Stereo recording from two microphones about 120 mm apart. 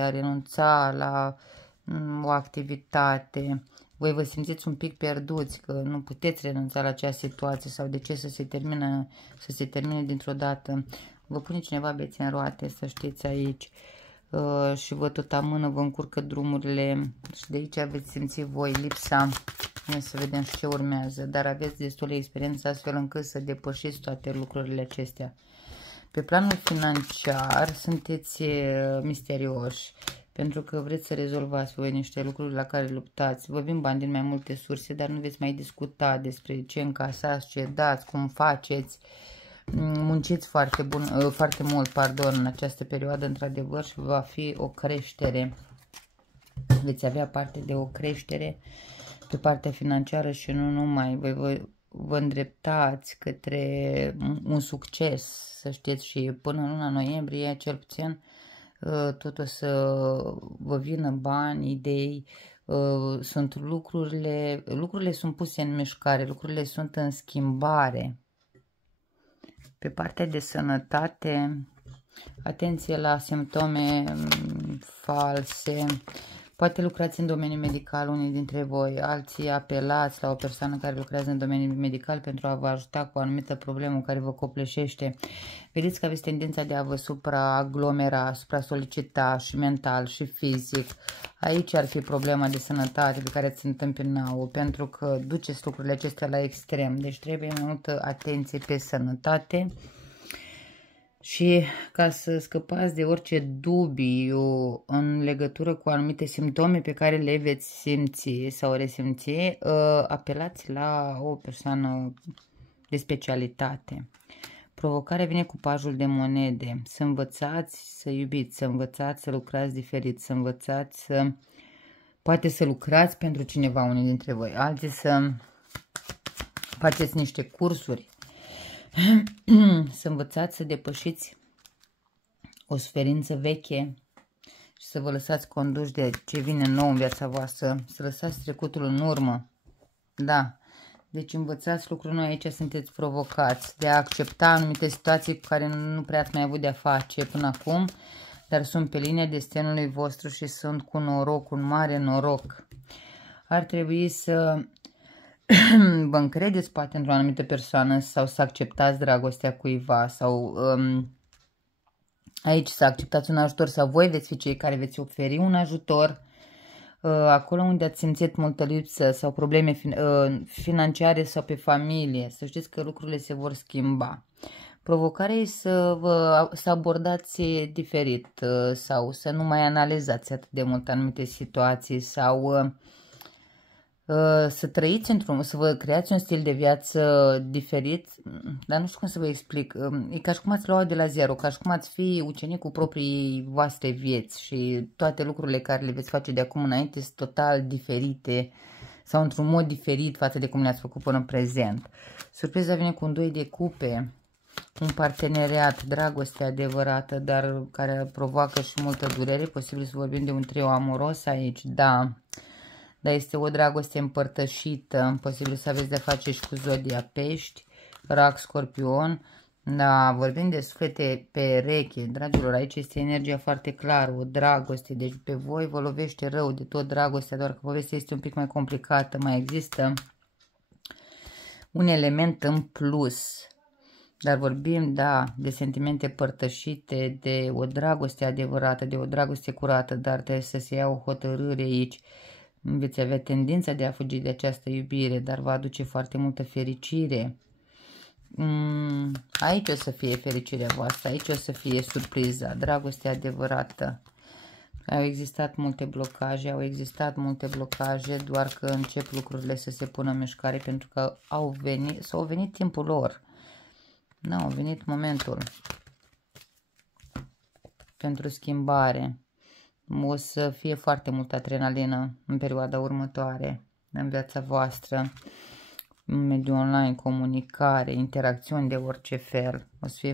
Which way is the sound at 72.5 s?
50° left (ahead or behind).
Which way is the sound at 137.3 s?
35° left (ahead or behind).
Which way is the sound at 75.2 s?
40° left (ahead or behind).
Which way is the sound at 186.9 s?
45° left (ahead or behind).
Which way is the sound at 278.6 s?
15° left (ahead or behind).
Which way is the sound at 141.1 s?
45° left (ahead or behind).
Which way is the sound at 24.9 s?
55° left (ahead or behind).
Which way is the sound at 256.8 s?
40° left (ahead or behind).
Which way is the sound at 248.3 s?
50° left (ahead or behind).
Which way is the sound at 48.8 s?
50° left (ahead or behind).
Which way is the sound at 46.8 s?
45° left (ahead or behind).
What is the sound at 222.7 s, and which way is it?
Speech, 65° left (ahead or behind).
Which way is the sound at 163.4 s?
30° left (ahead or behind).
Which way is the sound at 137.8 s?
50° left (ahead or behind).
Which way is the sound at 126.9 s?
30° left (ahead or behind).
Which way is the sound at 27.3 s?
20° left (ahead or behind).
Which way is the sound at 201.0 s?
20° left (ahead or behind).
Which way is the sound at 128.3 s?
55° left (ahead or behind).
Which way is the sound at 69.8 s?
20° left (ahead or behind).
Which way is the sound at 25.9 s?
35° left (ahead or behind).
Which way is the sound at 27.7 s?
40° left (ahead or behind).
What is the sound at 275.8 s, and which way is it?
Speech, 50° left (ahead or behind).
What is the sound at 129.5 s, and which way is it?
Speech, 50° left (ahead or behind).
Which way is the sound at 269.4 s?
60° left (ahead or behind).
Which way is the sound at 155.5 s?
30° left (ahead or behind).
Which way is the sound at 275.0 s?
70° left (ahead or behind).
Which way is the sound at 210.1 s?
45° left (ahead or behind).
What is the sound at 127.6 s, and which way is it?
Speech, 50° left (ahead or behind).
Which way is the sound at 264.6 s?
40° left (ahead or behind).